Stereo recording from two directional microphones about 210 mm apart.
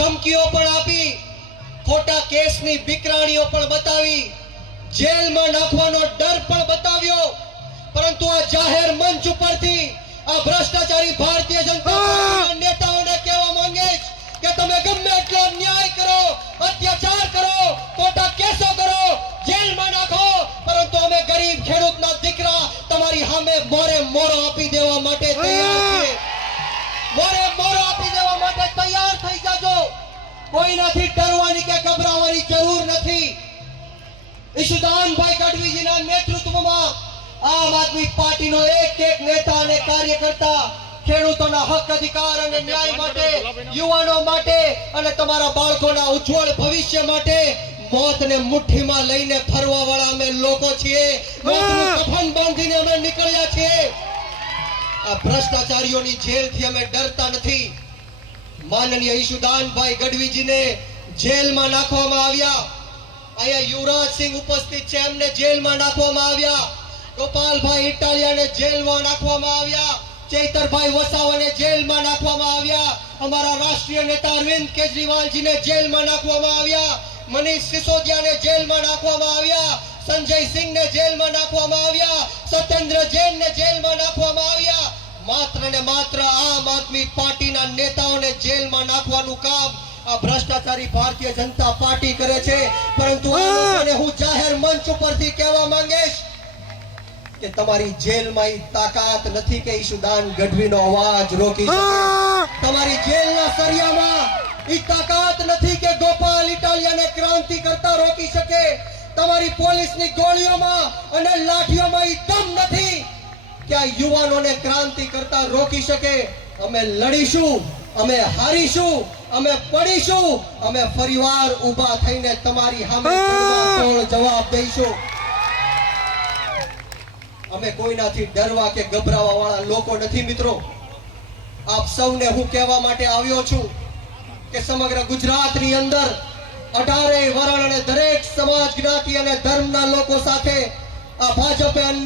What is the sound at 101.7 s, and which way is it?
Speech, 15° left (ahead or behind).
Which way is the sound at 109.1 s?
55° left (ahead or behind).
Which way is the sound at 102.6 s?
55° left (ahead or behind).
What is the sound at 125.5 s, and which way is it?
Crowd, 45° right (ahead or behind).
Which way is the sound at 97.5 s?
55° left (ahead or behind).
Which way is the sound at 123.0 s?
10° left (ahead or behind).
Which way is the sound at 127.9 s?
60° left (ahead or behind).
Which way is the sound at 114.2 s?
55° left (ahead or behind).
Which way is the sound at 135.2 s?
55° left (ahead or behind).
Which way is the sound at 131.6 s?
60° left (ahead or behind).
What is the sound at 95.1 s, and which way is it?
Speech, 55° left (ahead or behind).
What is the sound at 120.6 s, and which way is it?
A man's voice, 60° left (ahead or behind).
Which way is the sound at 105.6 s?
55° left (ahead or behind).